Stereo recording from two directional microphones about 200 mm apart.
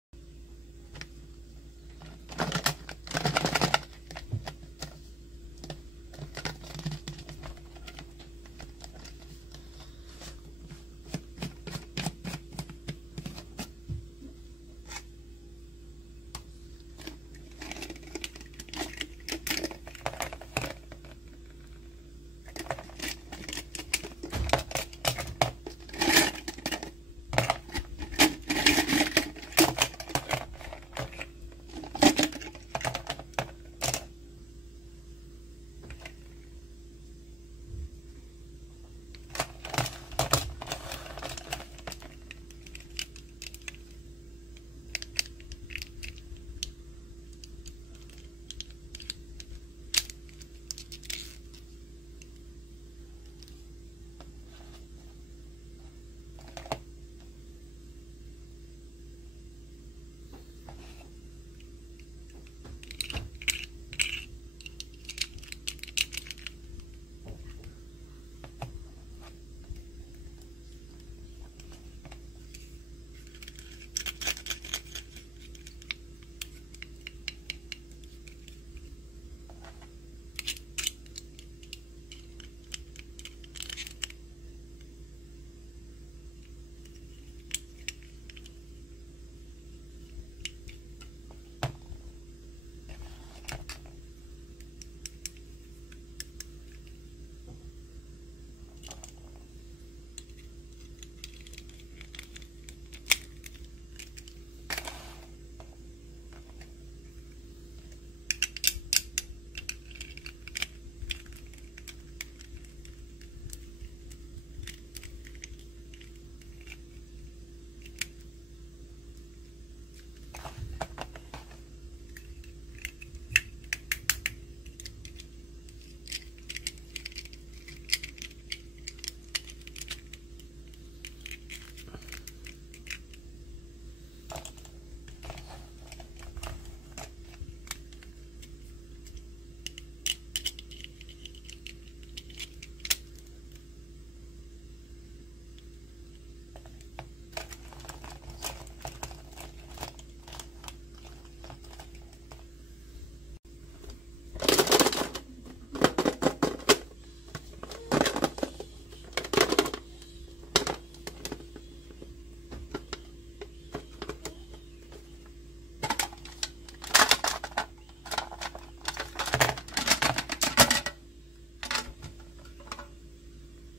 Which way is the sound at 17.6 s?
5° right (ahead or behind).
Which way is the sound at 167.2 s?
Centre (ahead or behind).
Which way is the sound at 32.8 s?
15° right (ahead or behind).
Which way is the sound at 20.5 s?
5° left (ahead or behind).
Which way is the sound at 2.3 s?
Centre (ahead or behind).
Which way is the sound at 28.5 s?
10° right (ahead or behind).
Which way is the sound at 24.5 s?
5° left (ahead or behind).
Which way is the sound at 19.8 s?
Centre (ahead or behind).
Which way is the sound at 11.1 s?
10° right (ahead or behind).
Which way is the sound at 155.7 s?
5° right (ahead or behind).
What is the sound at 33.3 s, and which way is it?
Typing, centre (ahead or behind).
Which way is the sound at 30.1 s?
5° right (ahead or behind).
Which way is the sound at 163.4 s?
10° right (ahead or behind).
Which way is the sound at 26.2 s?
10° right (ahead or behind).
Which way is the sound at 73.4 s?
15° right (ahead or behind).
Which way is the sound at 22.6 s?
Centre (ahead or behind).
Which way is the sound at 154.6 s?
10° right (ahead or behind).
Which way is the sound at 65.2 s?
5° right (ahead or behind).